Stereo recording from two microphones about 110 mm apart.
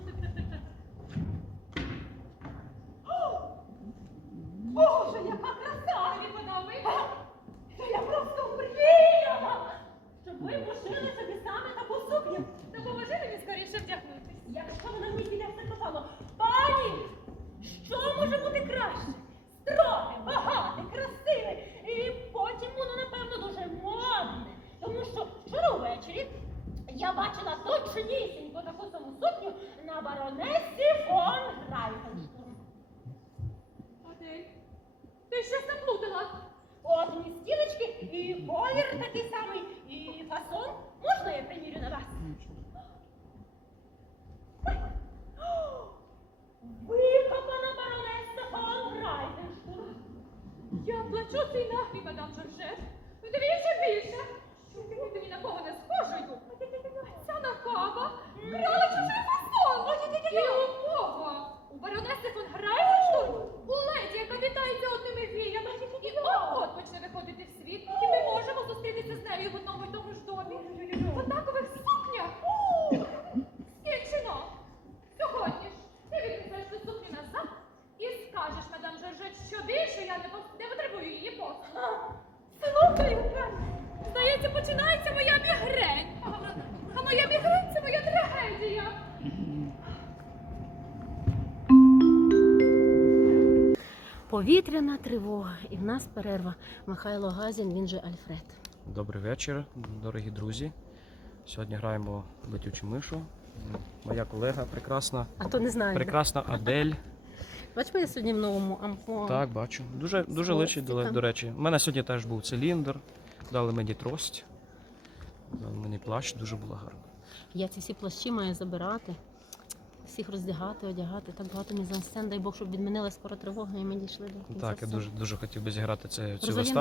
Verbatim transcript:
Боже, яка краса! Тобі подобається? Що я просто мріяла, щоб ви пошили собі саме таку сукню. Допоможи мені скоріше вдягнутись. Якщо вона мені біля все попало. Пані, що може бути краще? Строге, багате, красиве. І потім воно, напевно, дуже модне. Тому що вчора ввечері я бачила точнісінько таку саму сукню на баронесі фон Райхенштурм. Адель, ти щось заплутала? От мені стілечки, і колір такий самий, і фасон. Можна я примірю на вас? Викопана баронеса фон Райхенштурм. Я плачу цей нахрі, мадам Жоржет. Вдвічі більше. Ти ні на кого не схожою. Ця накава крала чужий фасон. І у кого? У баронеси фон Райхенштурм? У леді, яка вітається одними віями. І от-от почне виходити в світ. І ми можемо зустрітися з нею в одному й тому ж домі. В однакових сукнях. Скінчено. Сьогодні ж ти віднесеш ту сукню назад і скажеш, мадам Жоржет, що більше я не, не потребую її послуг. Слухаю, пані. Здається, починається моя мігрень. А моя мігрень – це моя трагедія. Повітряна тривога. І в нас перерва. Михайло Газін, він же Альфред. Добрий вечір, дорогі друзі. Сьогодні граємо в летючу мишу. Моя колега прекрасна. А то не знаю. Прекрасна Адель. Бачимо, я сьогодні в новому амплуа. Так, бачу. Дуже, дуже личить, до, до речі. У мене сьогодні теж був циліндр. Дали мені трость. Дали мені плащ, дуже було гарно. Я ці всі плащі маю забирати. Всіх роздягати, одягати. Так багато мізансцен. Дай Бог, щоб відмінили скоро тривогу і ми дійшли до кінця. Так, я дуже, дуже хотів би зіграти це, цю виставу.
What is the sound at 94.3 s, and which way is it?
A woman's voice, 15° left (ahead or behind).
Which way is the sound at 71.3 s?
20° right (ahead or behind).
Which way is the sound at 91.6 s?
20° left (ahead or behind).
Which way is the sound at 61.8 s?
15° right (ahead or behind).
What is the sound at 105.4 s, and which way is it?
Speech, 30° left (ahead or behind).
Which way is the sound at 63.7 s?
20° right (ahead or behind).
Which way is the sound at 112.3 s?
Centre (ahead or behind).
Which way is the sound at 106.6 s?
Centre (ahead or behind).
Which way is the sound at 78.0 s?
20° right (ahead or behind).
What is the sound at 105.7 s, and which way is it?
Speech, 25° left (ahead or behind).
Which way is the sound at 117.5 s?
40° left (ahead or behind).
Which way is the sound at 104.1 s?
30° right (ahead or behind).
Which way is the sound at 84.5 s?
20° right (ahead or behind).